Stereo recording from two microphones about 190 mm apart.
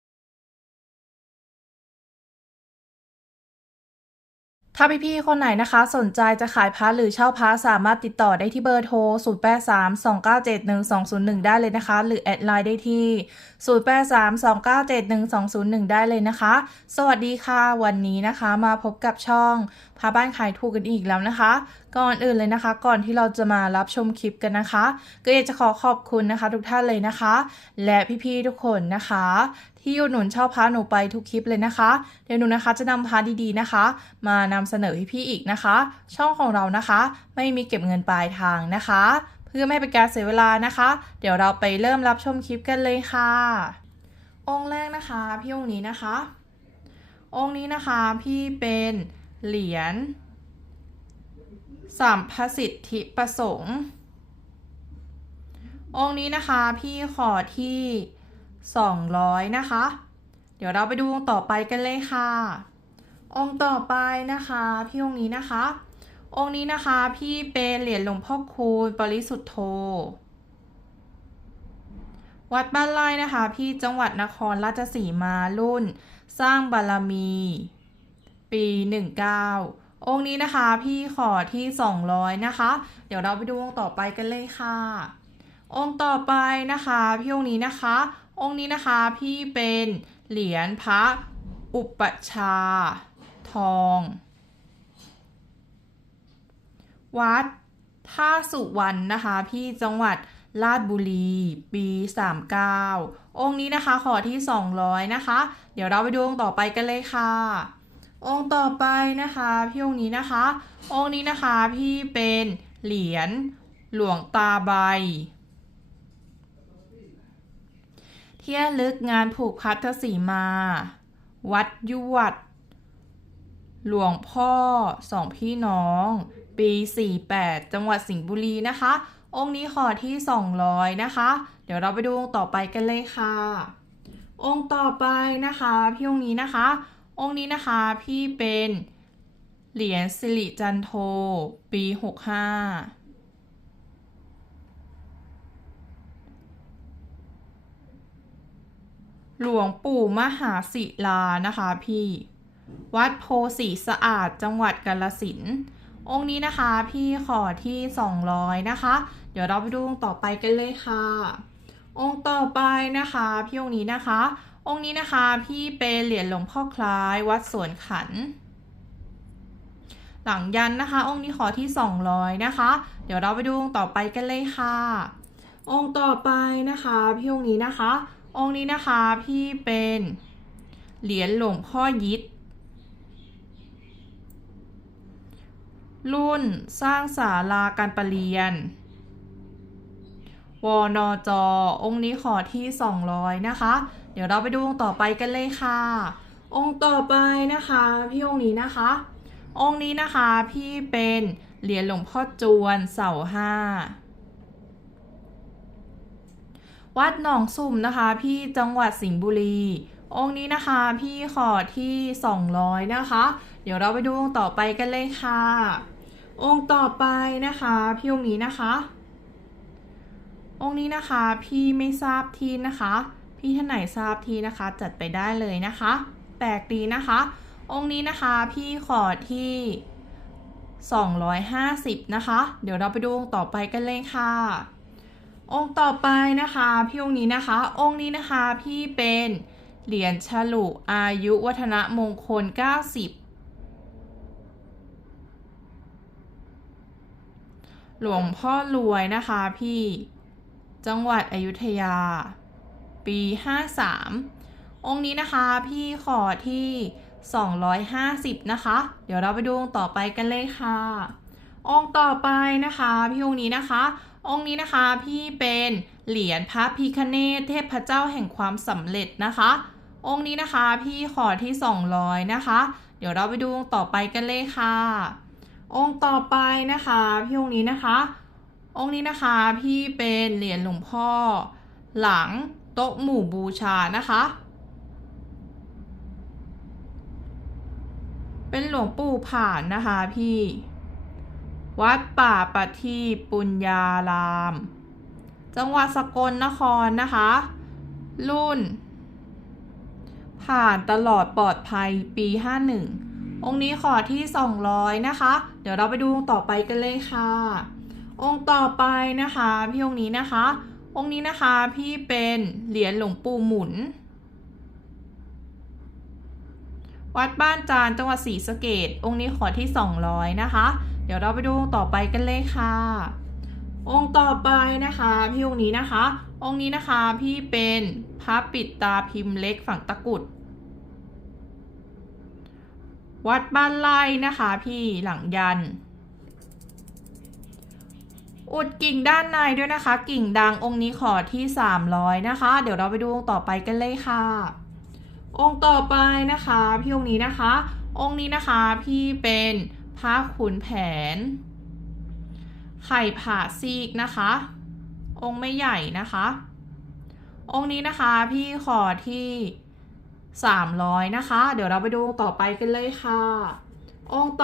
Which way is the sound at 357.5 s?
Centre (ahead or behind).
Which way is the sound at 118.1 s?
5° right (ahead or behind).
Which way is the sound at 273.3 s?
Centre (ahead or behind).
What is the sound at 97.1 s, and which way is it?
A woman's voice, 5° right (ahead or behind).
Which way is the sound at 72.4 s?
5° right (ahead or behind).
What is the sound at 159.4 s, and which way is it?
A woman's voice, centre (ahead or behind).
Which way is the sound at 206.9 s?
Centre (ahead or behind).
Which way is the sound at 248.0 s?
Centre (ahead or behind).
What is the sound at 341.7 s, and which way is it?
A woman's voice, centre (ahead or behind).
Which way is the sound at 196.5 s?
25° left (ahead or behind).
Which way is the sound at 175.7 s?
30° left (ahead or behind).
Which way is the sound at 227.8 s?
Centre (ahead or behind).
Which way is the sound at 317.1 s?
Centre (ahead or behind).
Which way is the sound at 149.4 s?
5° right (ahead or behind).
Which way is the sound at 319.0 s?
Centre (ahead or behind).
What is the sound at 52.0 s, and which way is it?
Speech, 5° right (ahead or behind).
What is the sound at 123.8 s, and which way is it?
Speech, centre (ahead or behind).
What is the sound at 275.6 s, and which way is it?
A woman's voice, 15° left (ahead or behind).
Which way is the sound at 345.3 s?
30° left (ahead or behind).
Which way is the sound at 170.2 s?
5° right (ahead or behind).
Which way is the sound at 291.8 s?
Centre (ahead or behind).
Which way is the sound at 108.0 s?
20° right (ahead or behind).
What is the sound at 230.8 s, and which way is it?
A woman's voice, centre (ahead or behind).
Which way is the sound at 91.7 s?
5° right (ahead or behind).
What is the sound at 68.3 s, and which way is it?
A woman's voice, 5° right (ahead or behind).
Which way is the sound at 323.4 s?
25° left (ahead or behind).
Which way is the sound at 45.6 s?
5° right (ahead or behind).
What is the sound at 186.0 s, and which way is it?
Speech, 5° right (ahead or behind).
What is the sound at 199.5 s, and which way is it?
Speech, centre (ahead or behind).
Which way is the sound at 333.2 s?
Centre (ahead or behind).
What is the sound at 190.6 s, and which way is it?
Speech, 5° right (ahead or behind).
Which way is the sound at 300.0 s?
Centre (ahead or behind).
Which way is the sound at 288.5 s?
Centre (ahead or behind).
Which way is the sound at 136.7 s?
Centre (ahead or behind).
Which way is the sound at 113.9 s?
Centre (ahead or behind).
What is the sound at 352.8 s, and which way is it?
A woman's voice, centre (ahead or behind).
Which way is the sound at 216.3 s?
30° left (ahead or behind).